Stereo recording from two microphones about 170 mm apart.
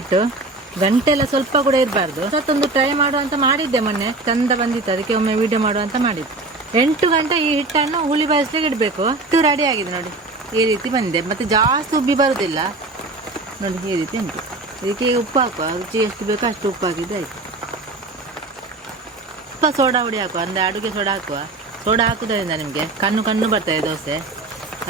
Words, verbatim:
ಗಂಟೆ ಎಲ್ಲ ಸ್ವಲ್ಪ ಕೂಡ ಇರಬಾರ್ದು. ಮತ್ತೊಂದು ಟ್ರೈ ಮಾಡುವಂತ ಮಾಡಿದ್ದೆ ಮೊನ್ನೆ, ಚಂದ ಬಂದಿತ್ತು, ಅದಕ್ಕೆ ಒಮ್ಮೆ ವಿಡಿಯೋ ಮಾಡುವಂತ ಮಾಡಿದ್ದು. ಎಂಟು ಗಂಟೆ ಈ ಹಿಟ್ಟನ್ನು ಹುಳಿ ಬಾಯಿಸ್ಲಿಕ್ಕೆ ಇಡಬೇಕು. ಹಿಟ್ಟು ರೆಡಿ ಆಗಿದೆ ನೋಡಿ, ಈ ರೀತಿ ಬಂದಿದೆ. ಮತ್ತೆ ಜಾಸ್ತಿ ಉಬ್ಬಿ ಬರುದಿಲ್ಲ ನೋಡಿ, ಈ ರೀತಿ ಉಂಟು. ಇದಕ್ಕೆ ಉಪ್ಪು ಹಾಕುವ, ರುಚಿ ಎಷ್ಟು ಬೇಕೋ ಅಷ್ಟು ಉಪ್ಪು ಹಾಕಿದ್ರೆ ಆಯ್ತು. ಸ್ವಲ್ಪ ಸೋಡಾ ಹುಡಿ ಹಾಕುವ, ಅಂದರೆ ಅಡುಗೆ ಸೋಡಾ ಹಾಕುವ. ಸೋಡಾ ಹಾಕುವುದರಿಂದ ನಿಮಗೆ ಕಣ್ಣು ಕಣ್ಣು ಬರ್ತದೆ ದೋಸೆ.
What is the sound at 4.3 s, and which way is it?
Speech, 40° right (ahead or behind).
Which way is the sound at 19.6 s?
20° right (ahead or behind).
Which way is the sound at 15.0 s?
25° right (ahead or behind).